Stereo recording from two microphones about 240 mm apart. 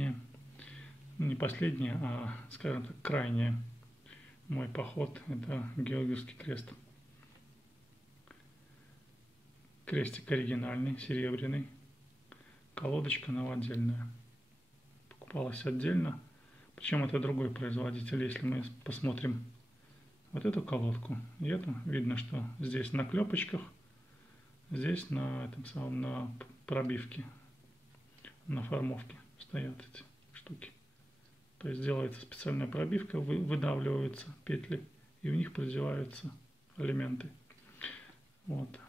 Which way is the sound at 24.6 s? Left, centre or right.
Centre.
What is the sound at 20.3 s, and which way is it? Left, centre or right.
Speech, centre.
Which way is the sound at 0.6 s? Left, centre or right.
Centre.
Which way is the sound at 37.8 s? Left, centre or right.
Centre.